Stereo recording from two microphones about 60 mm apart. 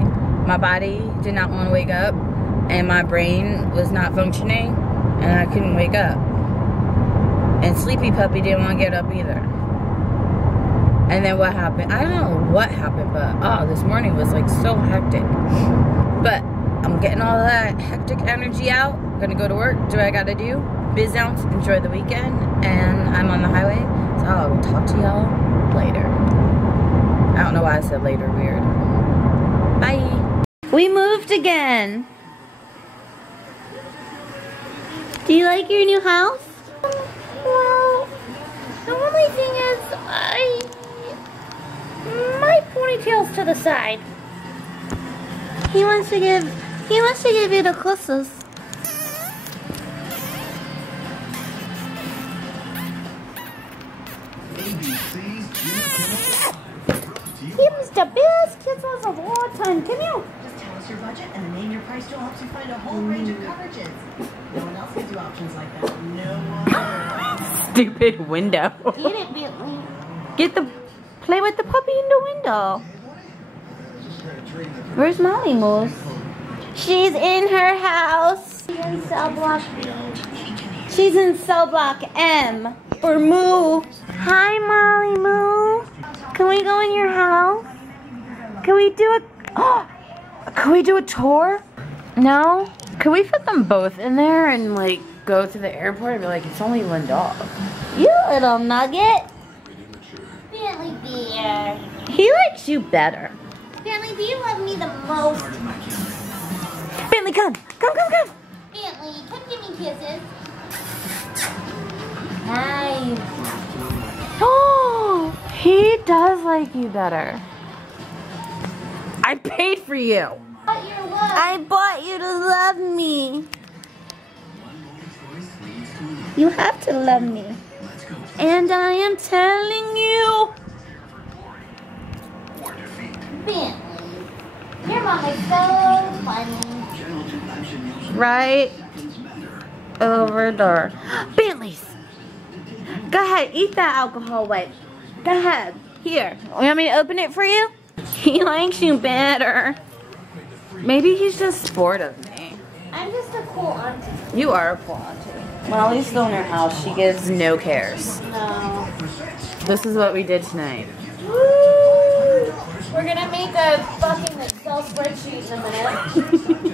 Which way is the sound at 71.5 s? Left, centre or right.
Left.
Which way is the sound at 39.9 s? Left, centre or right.
Left.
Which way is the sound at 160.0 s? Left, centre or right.
Right.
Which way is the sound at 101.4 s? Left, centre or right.
Centre.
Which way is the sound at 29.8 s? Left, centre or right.
Centre.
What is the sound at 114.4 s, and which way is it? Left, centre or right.
A child's voice, centre.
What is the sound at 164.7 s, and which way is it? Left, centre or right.
A woman's voice, right.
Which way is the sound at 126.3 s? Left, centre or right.
Centre.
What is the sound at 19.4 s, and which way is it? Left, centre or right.
Speech, centre.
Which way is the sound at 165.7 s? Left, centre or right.
Centre.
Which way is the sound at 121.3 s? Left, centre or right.
Right.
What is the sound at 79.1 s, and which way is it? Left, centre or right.
Speech, left.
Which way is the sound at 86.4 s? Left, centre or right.
Centre.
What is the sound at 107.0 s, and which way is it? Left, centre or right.
Speech, left.